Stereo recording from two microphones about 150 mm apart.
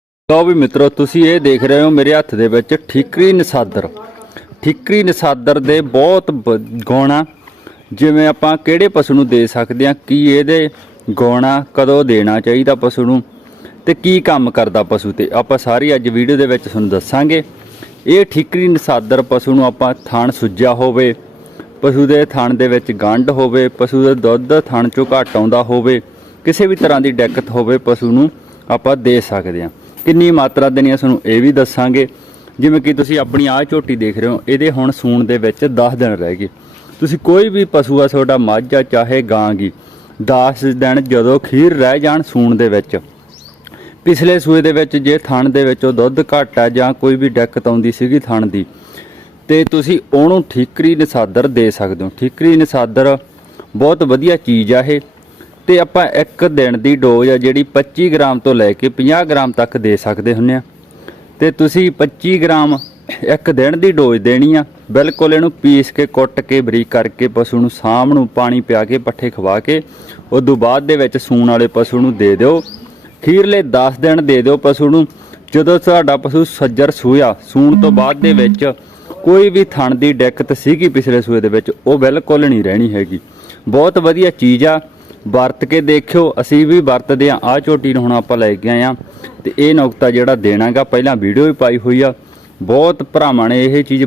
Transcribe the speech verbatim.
ਲਓ ਵੀ ਮਿੱਤਰੋ, ਤੁਸੀਂ ਇਹ ਦੇਖ ਰਹੇ ਹੋ ਮੇਰੇ ਹੱਥ ਦੇ ਵਿੱਚ ਠੀਕਰੀ ਨਸਾਦਰ। ਠੀਕਰੀ ਨਸਾਦਰ ਦੇ ਬਹੁਤ ਗੁਣ ਆ, ਜਿਵੇਂ ਆਪਾਂ ਕਿਹੜੇ ਪਸ਼ੂ ਨੂੰ ਦੇ ਸਕਦੇ ਆ, ਕੀ ਇਹਦੇ ਗੁਣ ਆ, ਕਦੋਂ ਦੇਣਾ ਚਾਹੀਦਾ ਪਸ਼ੂ ਨੂੰ ਤੇ ਕੀ ਕੰਮ ਕਰਦਾ ਪਸ਼ੂ ਤੇ, ਆਪਾਂ ਸਾਰੀ ਅੱਜ ਵੀਡੀਓ ਦੇ ਵਿੱਚ ਤੁਹਾਨੂੰ ਦੱਸਾਂਗੇ। ਇਹ ਠੀਕਰੀ ਨਸਾਦਰ ਪਸ਼ੂ ਨੂੰ ਆਪਾਂ ਥਣ ਸੁੱਜਿਆ ਹੋਵੇ, ਪਸ਼ੂ ਦੇ ਥਣ ਦੇ ਵਿੱਚ ਗੰਢ ਹੋਵੇ, ਪਸ਼ੂ ਦਾ ਦੁੱਧ ਥਣ ਚੋਂ ਘੱਟ ਆਉਂਦਾ ਹੋਵੇ, ਕਿਸੇ ਵੀ ਤਰ੍ਹਾਂ ਦੀ ਦਿੱਕਤ ਹੋਵੇ, ਪਸ਼ੂ ਨੂੰ ਆਪਾਂ ਦੇ ਸਕਦੇ ਹਾਂ। ਕਿੰਨੀ ਮਾਤਰਾ ਦੇਣੀ ਆ ਤੁਹਾਨੂੰ ਇਹ ਵੀ ਦੱਸਾਂਗੇ। ਜਿਵੇਂ ਕਿ ਤੁਸੀਂ ਆਪਣੀ ਆਹ ਝੋਟੀ ਦੇਖ ਰਹੇ ਹੋ, ਇਹਦੇ ਹੁਣ ਸੂਣ ਦੇ ਵਿੱਚ ਦਸ ਦਿਨ ਰਹਿ ਗਏ। ਤੁਸੀਂ ਕੋਈ ਵੀ ਪਸ਼ੂ ਆ ਤੁਹਾਡਾ, ਮੱਝ ਆ ਚਾਹੇ ਗਾਂ ਗੀ, ਦਸ ਦਿਨ ਜਦੋਂ ਖੀਰ ਰਹਿ ਜਾਣ ਸੂਣ ਦੇ ਵਿੱਚ, ਪਿਛਲੇ ਸੂਏ ਦੇ ਵਿੱਚ ਜੇ ਥਣ ਦੇ ਵਿੱਚੋਂ ਦੁੱਧ ਘੱਟ ਆ ਜਾਂ ਕੋਈ ਵੀ ਦਿੱਕਤ ਆਉਂਦੀ ਸੀਗੀ ਥਣ ਦੀ, ਤੇ ਤੁਸੀਂ ਉਹਨੂੰ ਠੀਕਰੀ ਨਸਾਦਰ ਦੇ ਸਕਦੇ ਹੋ। ਠੀਕਰੀ ਨਸਾਦਰ ਬਹੁਤ ਵਧੀਆ ਚੀਜ਼ ਆ ਇਹ, ਤੇ ਆਪਾਂ ਇੱਕ ਦਿਨ ਦੀ ਡੋਜ਼ ਆ ਜਿਹੜੀ ਪੱਚੀ ਗ੍ਰਾਮ ਤੋਂ ਲੈ ਕੇ ਪੰਜਾਹ ਗ੍ਰਾਮ ਤੱਕ ਦੇ ਸਕਦੇ ਹੁੰਦੇ ਆ। ਤੇ ਤੁਸੀਂ ਪੱਚੀ ਗ੍ਰਾਮ ਇੱਕ ਦਿਨ ਦੀ ਡੋਜ਼ ਦੇਣੀ ਆ। ਬਿਲਕੁਲ ਇਹਨੂੰ ਪੀਸ ਕੇ ਕੁੱਟ ਕੇ ਬਰੀਕ ਕਰਕੇ ਪਸ਼ੂ ਨੂੰ ਸ਼ਾਮ ਨੂੰ ਪਾਣੀ ਪਿਆ ਕੇ ਪੱਠੇ ਖਵਾ ਕੇ ਉਦੋਂ ਬਾਅਦ ਦੇ ਵਿੱਚ ਸੂਣ ਵਾਲੇ ਪਸ਼ੂ ਨੂੰ ਦੇ ਦਿਓ। ਖੀਰਲੇ ਦਸ ਦਿਨ ਦੇ ਦਿਓ ਪਸ਼ੂ ਨੂੰ। ਜਦੋਂ ਤੁਹਾਡਾ ਪਸ਼ੂ ਸੱਜਰ ਸੂਇਆ, ਸੂਣ ਤੋਂ ਬਾਅਦ ਦੇ ਵਿੱਚ ਕੋਈ ਵੀ ਥਣ ਦੀ ਦਿੱਕਤ ਸੀਗੀ ਪਿਛਲੇ ਸੂਏ ਦੇ ਵਿੱਚ, ਉਹ ਬਿਲਕੁਲ ਨਹੀਂ ਰਹਿਣੀ ਹੈਗੀ। ਬਹੁਤ ਵਧੀਆ ਚੀਜ਼ ਆ, ਵਰਤ ਕੇ ਦੇਖਿਓ। ਅਸੀਂ ਵੀ ਵਰਤਦੇ ਹਾਂ। ਆਹ ਝੋਟੀ ਨੂੰ ਹੁਣ ਆਪਾਂ ਲੈ ਕੇ ਆਏ ਹਾਂ ਤੇ ਇਹ ਨੁਕਤਾ ਜਿਹੜਾ ਦੇਣਾਗਾ ਪਹਿਲਾਂ ਵੀਡੀਓ ਵੀ ਪਾਈ ਹੋਈ ਆ। ਬਹੁਤ ਭਰਾਵਾਂ ਨੇ ਇਹ ਚੀਜ਼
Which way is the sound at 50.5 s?
15° left (ahead or behind).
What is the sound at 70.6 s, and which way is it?
A man's voice, 20° left (ahead or behind).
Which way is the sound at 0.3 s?
10° left (ahead or behind).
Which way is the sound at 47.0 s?
20° left (ahead or behind).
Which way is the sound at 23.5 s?
15° left (ahead or behind).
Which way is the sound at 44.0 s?
15° left (ahead or behind).